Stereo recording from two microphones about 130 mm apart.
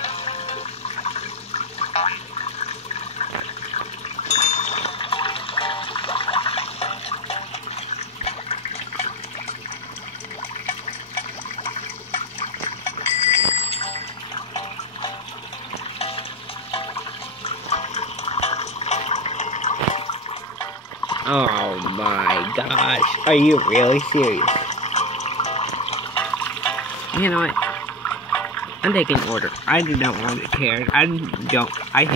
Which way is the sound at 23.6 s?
65° left (ahead or behind).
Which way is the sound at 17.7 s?
55° left (ahead or behind).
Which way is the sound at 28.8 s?
10° left (ahead or behind).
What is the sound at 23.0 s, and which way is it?
Speech, 55° left (ahead or behind).